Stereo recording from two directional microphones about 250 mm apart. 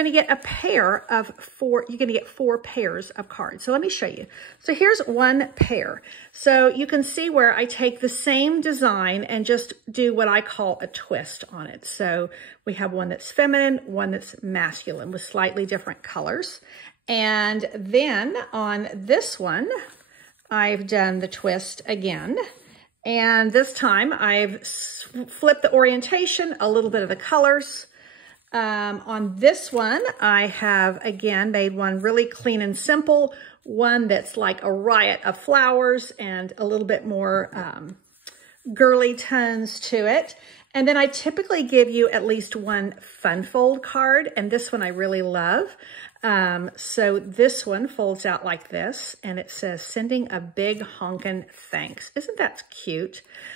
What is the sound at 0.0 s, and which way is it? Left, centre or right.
A woman's voice, centre.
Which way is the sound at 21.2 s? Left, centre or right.
Centre.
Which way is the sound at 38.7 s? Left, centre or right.
Centre.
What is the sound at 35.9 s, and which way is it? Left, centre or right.
Speech, centre.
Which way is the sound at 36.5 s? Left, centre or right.
Right.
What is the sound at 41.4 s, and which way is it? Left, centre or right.
Speech, centre.